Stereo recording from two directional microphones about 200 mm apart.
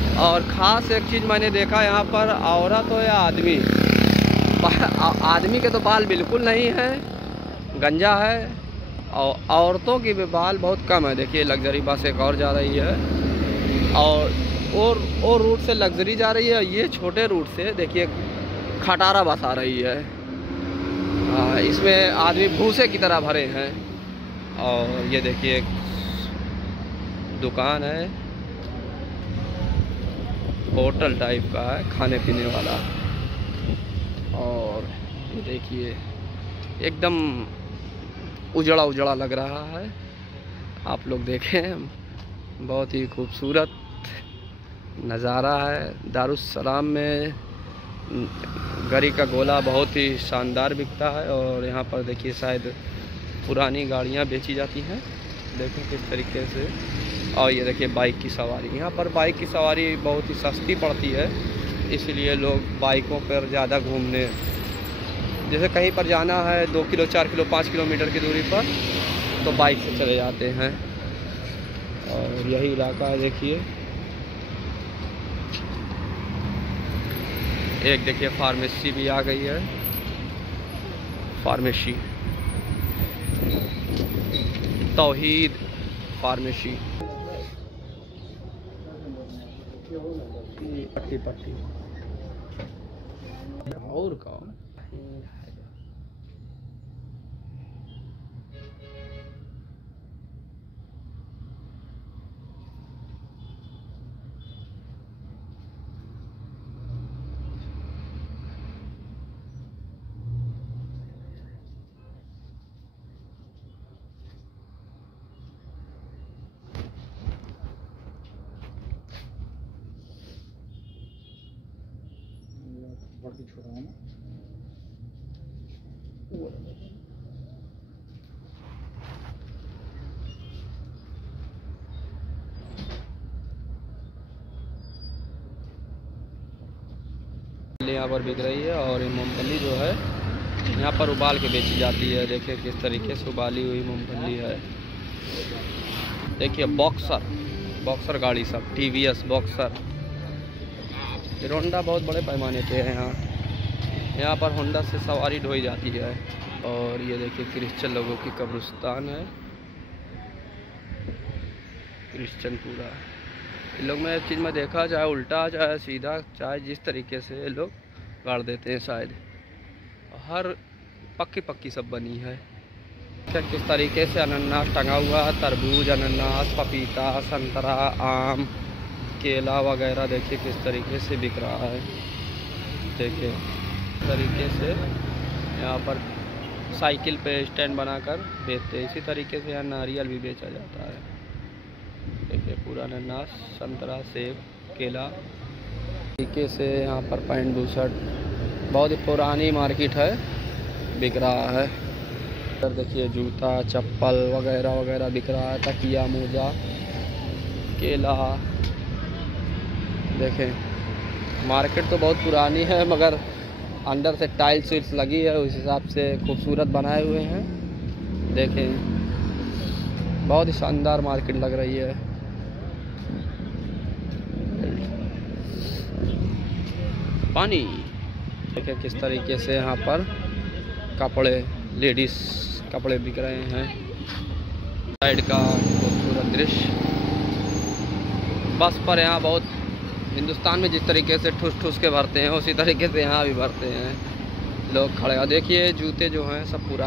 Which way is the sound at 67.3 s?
Centre (ahead or behind).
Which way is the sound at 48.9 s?
15° right (ahead or behind).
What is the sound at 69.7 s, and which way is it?
Speech, 35° right (ahead or behind).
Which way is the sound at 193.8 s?
5° right (ahead or behind).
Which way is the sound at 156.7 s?
5° left (ahead or behind).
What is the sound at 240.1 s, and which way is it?
Speech, 25° right (ahead or behind).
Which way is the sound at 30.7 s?
5° right (ahead or behind).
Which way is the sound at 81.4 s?
10° right (ahead or behind).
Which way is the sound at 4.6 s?
15° right (ahead or behind).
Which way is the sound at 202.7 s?
15° right (ahead or behind).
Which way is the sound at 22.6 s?
15° right (ahead or behind).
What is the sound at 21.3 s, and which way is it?
Speech, 10° right (ahead or behind).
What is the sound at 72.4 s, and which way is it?
Speech, 40° right (ahead or behind).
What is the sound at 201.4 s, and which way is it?
Speech, 10° right (ahead or behind).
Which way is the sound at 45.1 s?
15° right (ahead or behind).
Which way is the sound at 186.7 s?
5° right (ahead or behind).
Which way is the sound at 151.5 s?
15° right (ahead or behind).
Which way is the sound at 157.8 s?
5° right (ahead or behind).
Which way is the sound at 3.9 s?
50° right (ahead or behind).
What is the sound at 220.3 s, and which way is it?
Speech, 15° right (ahead or behind).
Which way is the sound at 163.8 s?
10° right (ahead or behind).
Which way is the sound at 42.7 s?
20° right (ahead or behind).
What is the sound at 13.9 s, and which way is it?
Speech, 30° right (ahead or behind).